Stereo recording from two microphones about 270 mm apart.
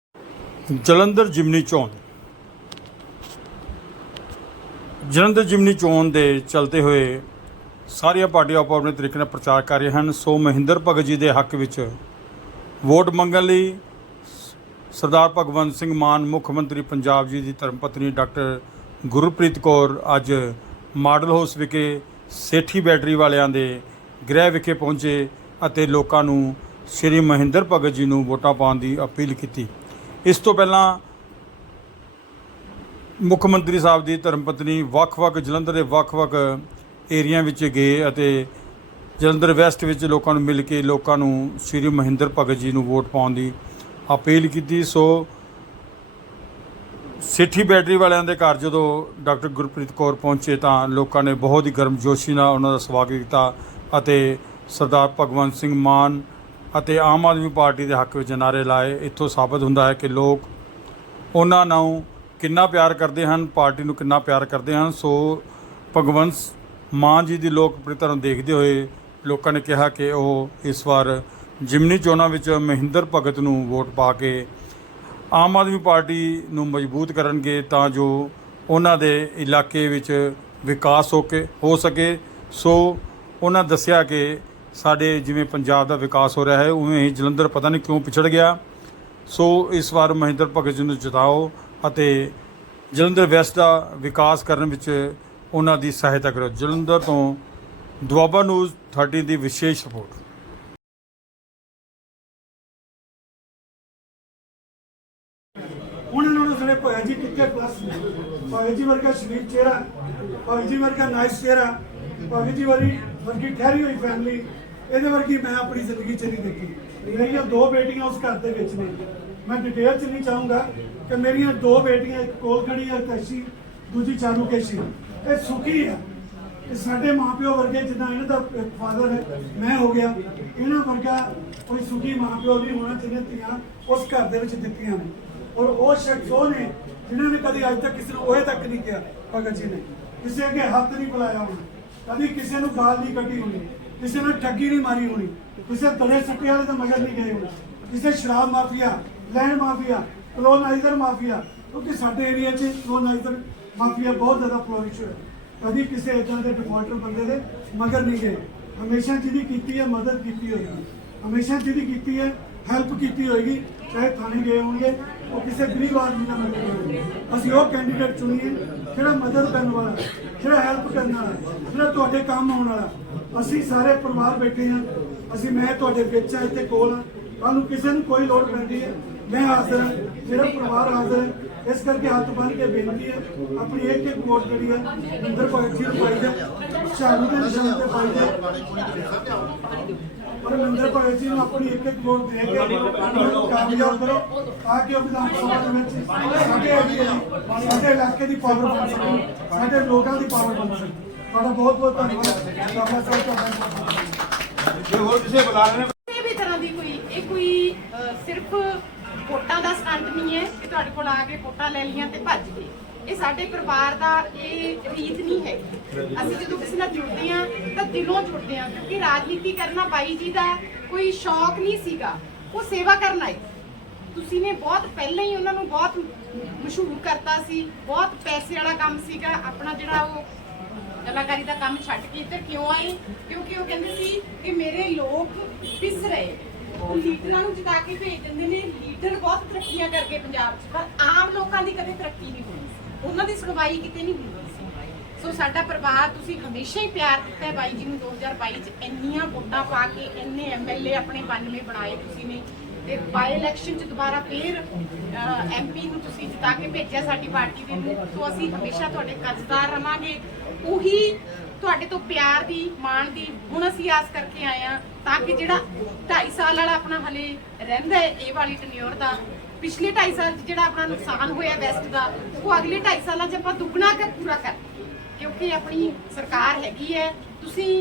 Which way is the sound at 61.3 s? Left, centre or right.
Centre.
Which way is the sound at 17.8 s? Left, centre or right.
Centre.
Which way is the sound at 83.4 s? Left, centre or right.
Centre.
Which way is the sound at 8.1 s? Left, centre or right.
Centre.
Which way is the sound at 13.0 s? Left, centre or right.
Centre.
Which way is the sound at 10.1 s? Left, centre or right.
Centre.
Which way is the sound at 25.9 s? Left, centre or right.
Centre.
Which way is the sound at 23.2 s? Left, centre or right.
Centre.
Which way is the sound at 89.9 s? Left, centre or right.
Centre.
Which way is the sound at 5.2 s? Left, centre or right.
Centre.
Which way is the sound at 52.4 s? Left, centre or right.
Centre.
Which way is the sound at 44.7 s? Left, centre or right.
Centre.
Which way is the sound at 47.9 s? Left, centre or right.
Centre.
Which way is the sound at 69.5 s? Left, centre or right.
Centre.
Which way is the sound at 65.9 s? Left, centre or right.
Centre.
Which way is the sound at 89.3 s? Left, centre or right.
Centre.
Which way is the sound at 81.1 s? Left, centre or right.
Centre.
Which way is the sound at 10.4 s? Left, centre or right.
Centre.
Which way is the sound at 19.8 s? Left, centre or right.
Centre.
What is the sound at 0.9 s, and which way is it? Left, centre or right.
A man's voice, centre.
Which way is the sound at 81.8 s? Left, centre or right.
Centre.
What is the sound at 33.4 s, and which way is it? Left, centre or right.
Speech, centre.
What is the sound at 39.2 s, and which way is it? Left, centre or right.
Speech, centre.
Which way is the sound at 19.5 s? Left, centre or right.
Centre.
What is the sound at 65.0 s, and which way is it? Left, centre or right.
Speech, centre.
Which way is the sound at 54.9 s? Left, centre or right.
Centre.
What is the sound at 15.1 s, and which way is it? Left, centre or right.
Speech, centre.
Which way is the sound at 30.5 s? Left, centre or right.
Centre.